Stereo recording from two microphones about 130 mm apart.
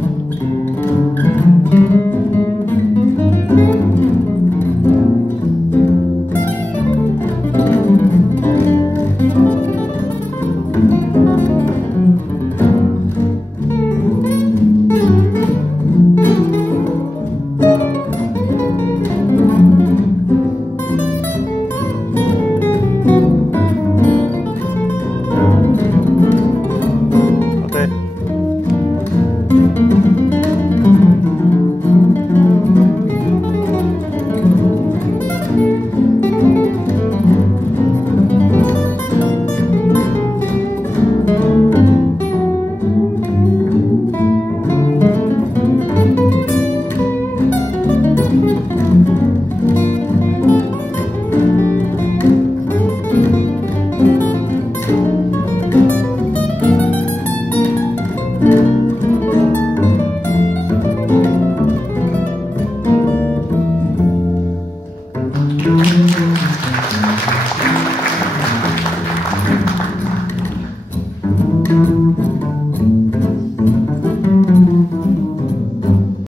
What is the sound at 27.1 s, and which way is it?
Music, 15° left (ahead or behind).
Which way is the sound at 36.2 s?
15° left (ahead or behind).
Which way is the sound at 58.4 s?
15° left (ahead or behind).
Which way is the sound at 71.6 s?
15° left (ahead or behind).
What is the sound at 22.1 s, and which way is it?
Music, 15° left (ahead or behind).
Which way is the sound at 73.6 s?
15° left (ahead or behind).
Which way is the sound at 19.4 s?
15° left (ahead or behind).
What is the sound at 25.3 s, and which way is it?
Music, 15° left (ahead or behind).